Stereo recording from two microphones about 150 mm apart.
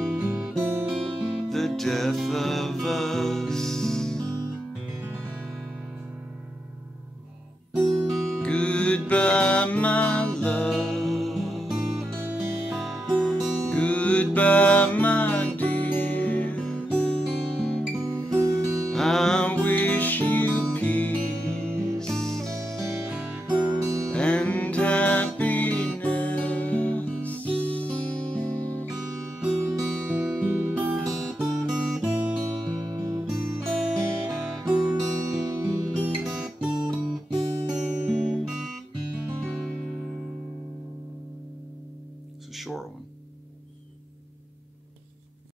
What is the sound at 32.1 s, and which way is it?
Music, 10° right (ahead or behind).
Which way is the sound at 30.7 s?
10° right (ahead or behind).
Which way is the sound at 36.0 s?
10° right (ahead or behind).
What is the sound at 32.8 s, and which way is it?
Music, 30° right (ahead or behind).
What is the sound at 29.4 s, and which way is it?
Music, 15° right (ahead or behind).